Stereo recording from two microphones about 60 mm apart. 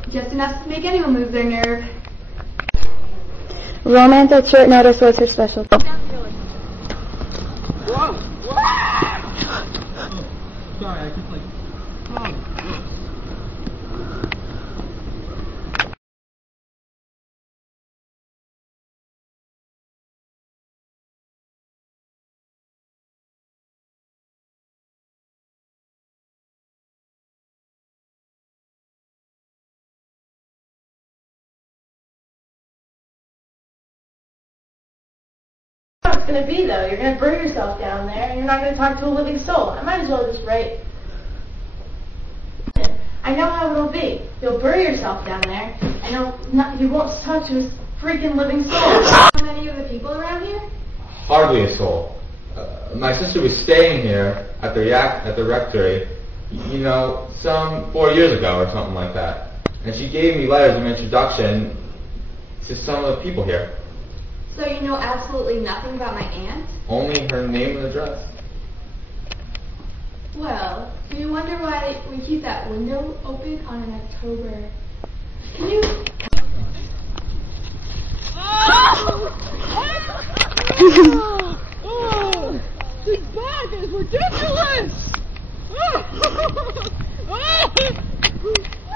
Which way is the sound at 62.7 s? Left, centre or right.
Right.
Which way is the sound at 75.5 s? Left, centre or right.
Right.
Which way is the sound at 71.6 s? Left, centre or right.
Right.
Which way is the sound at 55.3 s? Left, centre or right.
Right.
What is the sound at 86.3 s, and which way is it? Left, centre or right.
A woman's voice, right.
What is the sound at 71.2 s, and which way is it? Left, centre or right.
A woman's voice, right.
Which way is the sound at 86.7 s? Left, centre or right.
Right.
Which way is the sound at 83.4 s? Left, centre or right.
Right.